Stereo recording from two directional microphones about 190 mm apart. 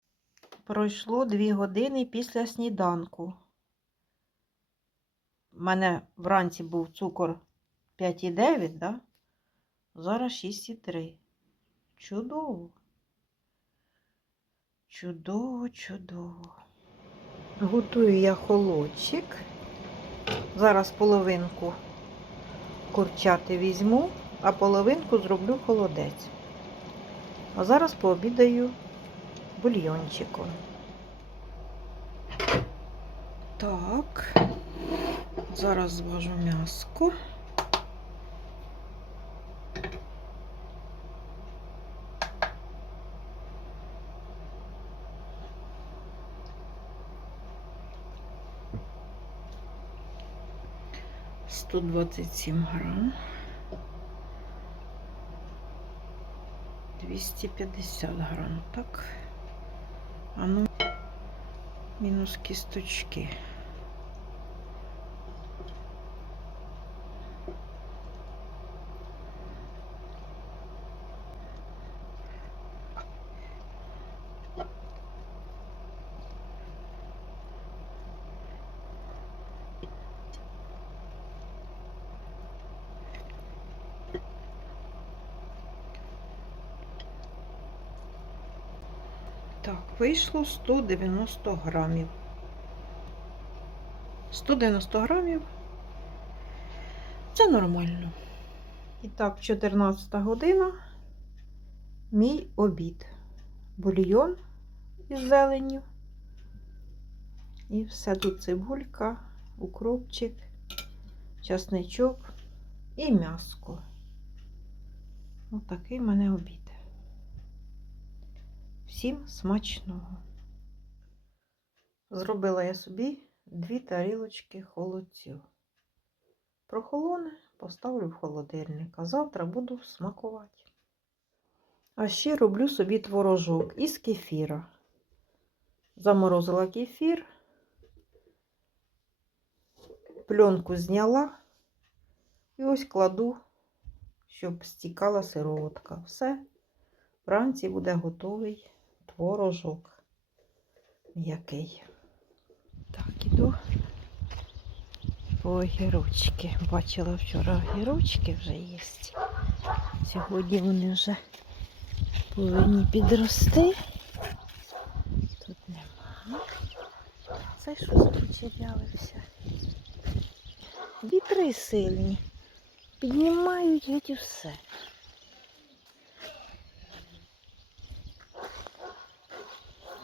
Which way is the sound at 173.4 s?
10° left (ahead or behind).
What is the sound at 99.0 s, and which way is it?
Speech, 5° right (ahead or behind).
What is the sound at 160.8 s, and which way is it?
Speech, 20° left (ahead or behind).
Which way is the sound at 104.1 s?
10° right (ahead or behind).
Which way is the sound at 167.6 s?
15° right (ahead or behind).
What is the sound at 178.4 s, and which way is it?
Dog, 20° right (ahead or behind).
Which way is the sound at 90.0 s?
55° right (ahead or behind).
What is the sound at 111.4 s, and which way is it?
Speech, 5° right (ahead or behind).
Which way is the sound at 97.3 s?
50° right (ahead or behind).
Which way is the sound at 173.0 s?
20° left (ahead or behind).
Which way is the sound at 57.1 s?
50° right (ahead or behind).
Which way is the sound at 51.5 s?
55° right (ahead or behind).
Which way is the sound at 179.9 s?
30° right (ahead or behind).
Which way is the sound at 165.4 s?
10° left (ahead or behind).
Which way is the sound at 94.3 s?
55° right (ahead or behind).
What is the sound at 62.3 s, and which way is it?
Speech, 55° right (ahead or behind).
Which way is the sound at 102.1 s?
15° right (ahead or behind).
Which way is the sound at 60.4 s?
55° right (ahead or behind).